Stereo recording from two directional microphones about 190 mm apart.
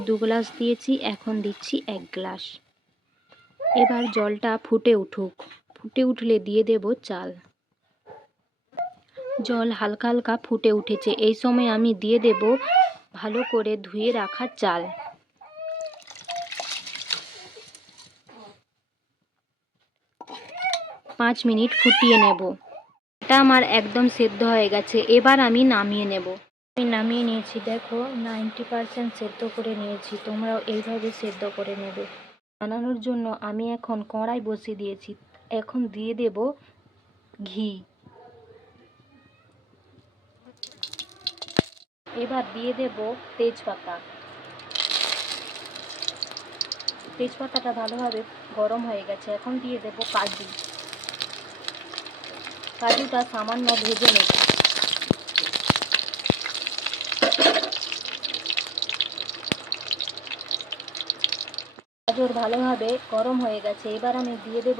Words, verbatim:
দু গ্লাস দিয়েছি, এখন দিচ্ছি এক গ্লাস। এবার জলটা ফুটে উঠুক, ফুটে উঠলে দিয়ে দেব চাল। জল হালকা হালকা ফুটে উঠেছে, এই সময় আমি দিয়ে দেব ভালো করে ধুয়ে রাখা চাল। পাঁচ মিনিট ফুটিয়ে নেব। এটা আমার একদম সেদ্ধ হয়ে গেছে, এবার আমি নামিয়ে নেব। আমি নামিয়ে নিয়েছি, দেখো নাইনটি পারসেন্ট সেদ্ধ করে নিয়েছি। তোমরাও এইভাবে সেদ্ধ করে নেবে। বানানোর জন্য আমি এখন কড়াই বসিয়ে দিয়েছি, এখন দিয়ে দেব ঘি। এবার দিয়ে দেব তেজপাতা। তেজপাতাটা ভালোভাবে গরম হয়ে গেছে, এখন দিয়ে দেব কাজু। কাজুটা সামান্য ভেজে নেব। গাজর ভালোভাবে গরম হয়ে গেছে, এবার আমি দিয়ে দেব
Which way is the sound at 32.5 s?
5° left (ahead or behind).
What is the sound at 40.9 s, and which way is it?
Rattle, 15° left (ahead or behind).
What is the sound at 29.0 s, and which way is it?
Speech, centre (ahead or behind).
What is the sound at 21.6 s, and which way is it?
Speech, centre (ahead or behind).